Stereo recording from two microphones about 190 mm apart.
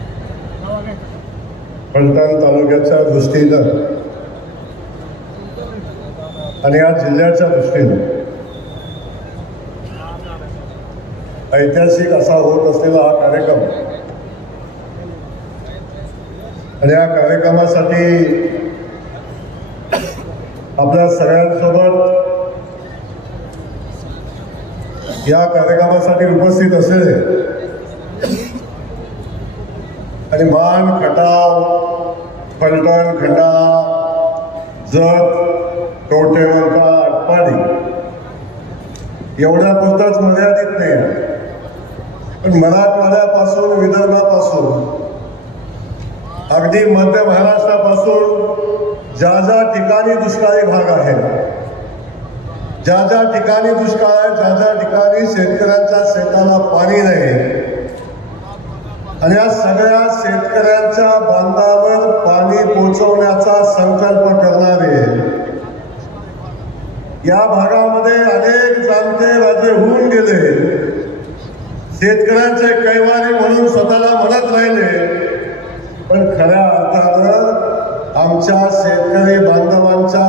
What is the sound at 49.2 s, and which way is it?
A man's voice, 55° right (ahead or behind).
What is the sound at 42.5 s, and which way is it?
A man's voice, 55° right (ahead or behind).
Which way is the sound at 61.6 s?
55° right (ahead or behind).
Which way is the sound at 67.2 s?
55° right (ahead or behind).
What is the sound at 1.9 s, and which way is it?
A man's voice, 60° right (ahead or behind).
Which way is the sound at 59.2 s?
55° right (ahead or behind).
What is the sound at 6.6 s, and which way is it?
A man's voice, 60° right (ahead or behind).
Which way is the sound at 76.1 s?
55° right (ahead or behind).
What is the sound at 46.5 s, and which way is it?
A man's voice, 55° right (ahead or behind).